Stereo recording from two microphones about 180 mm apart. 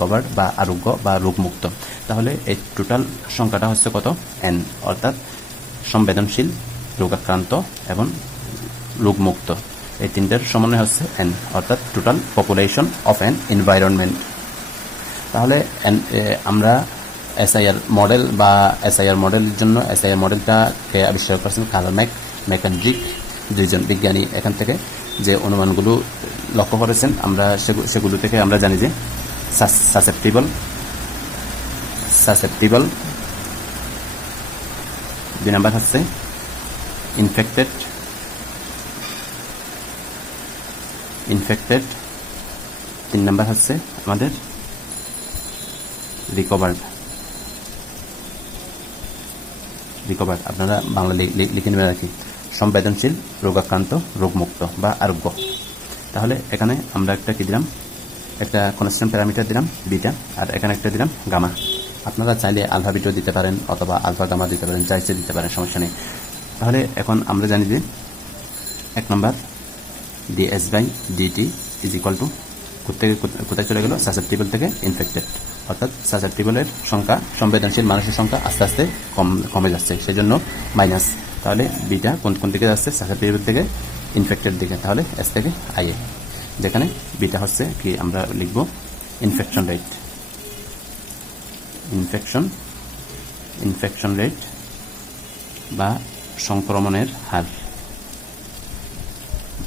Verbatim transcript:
Covered বা আরোগ্য বা রোগমুক্ত। তাহলে এই টোটাল সংখ্যাটা হচ্ছে কত? এন, অর্থাৎ সংবেদনশীল, রোগাক্রান্ত এবং রোগমুক্ত এই তিনটার সমন্বয় হচ্ছে এন, অর্থাৎ total population of an environment. তাহলে আমরা এসআইআর মডেল বা এসআইআর মডেলের জন্য এসআইআর মডেলটাকে আবিষ্কার করেছেন কার্ল ম্যাক ম্যাককেনজিক, দুইজন বিজ্ঞানী। এখান থেকে যে অনুমানগুলো লক্ষ্য করেছেন আমরা সেগুলো থেকে আমরা জানি যে সাসেপ্টিবল সাসেপ্টিবল দুই নাম্বার হচ্ছে ইনফেক্টেড ইনফেক্টেড তিন নাম্বার হচ্ছে আমাদের রিকভার্ড রিকভার্ড আপনারা বাংলা লিখে নেবেন আর কি, সংবেদনশীল, রোগাক্রান্ত, রোগমুক্ত বা আরোগ্য। তাহলে এখানে আমরা একটা কি দিলাম, একটা কনস্ট্যান্ট প্যারামিটার দিলাম বিটা, আর এখানে একটা দিলাম গামা। আপনারা চাইলে আলফা বিটাও দিতে পারেন অথবা আলফা গামা দিতে পারেন, চাইছে দিতে পারেন, সমস্যা নেই। তাহলে এখন আমরা জানি যে এক নম্বর DS by DT is equal to কোথায় কোথায় চলে গেল? সাসেপ্টিবল থেকে ইনফেক্টেড, অর্থাৎ সাসেপ্টিবলের সংখ্যা, সংবেদনশীল মানুষের সংখ্যা আস্তে আস্তে কম কমে যাচ্ছে, সেই জন্য মাইনাস। তাহলে বিটা কোন কোন দিকে যাচ্ছে? সাসেপ্টিবল থেকে ইনফেক্টেড দিকে। তাহলে এস থেকে আই এ, যেখানে বিটা হচ্ছে কি আমরা লিখব infection rate, infection infection rate বা সংক্রমণের হার,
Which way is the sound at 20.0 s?
20° left (ahead or behind).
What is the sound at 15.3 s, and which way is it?
Speech, 15° left (ahead or behind).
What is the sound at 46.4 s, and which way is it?
Speech, 10° left (ahead or behind).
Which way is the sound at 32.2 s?
15° left (ahead or behind).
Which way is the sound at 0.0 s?
15° left (ahead or behind).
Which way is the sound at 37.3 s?
15° left (ahead or behind).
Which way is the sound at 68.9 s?
15° left (ahead or behind).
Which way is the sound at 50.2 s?
15° left (ahead or behind).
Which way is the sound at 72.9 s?
15° left (ahead or behind).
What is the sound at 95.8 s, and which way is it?
Speech, 5° left (ahead or behind).